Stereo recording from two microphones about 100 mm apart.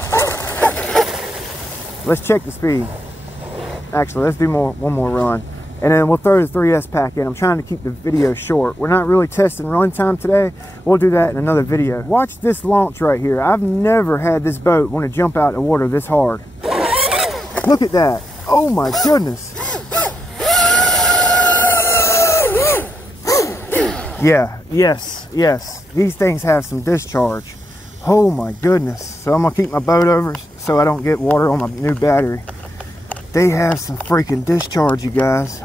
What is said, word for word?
Let's check the speed. Actually, let's do more one more run. And then we'll throw the three S pack in. I'm trying to keep the video short. We're not really testing run time today. We'll do that in another video. Watch this launch right here. I've never had this boat want to jump out of the water this hard. Look at that. Oh my goodness. Yeah, yes, yes. These things have some discharge. Oh my goodness. So I'm gonna keep my boat over so I don't get water on my new battery. They have some freaking discharge, you guys.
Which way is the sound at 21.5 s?
20° left (ahead or behind).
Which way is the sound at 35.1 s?
25° left (ahead or behind).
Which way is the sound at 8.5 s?
20° left (ahead or behind).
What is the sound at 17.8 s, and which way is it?
Speech, 40° left (ahead or behind).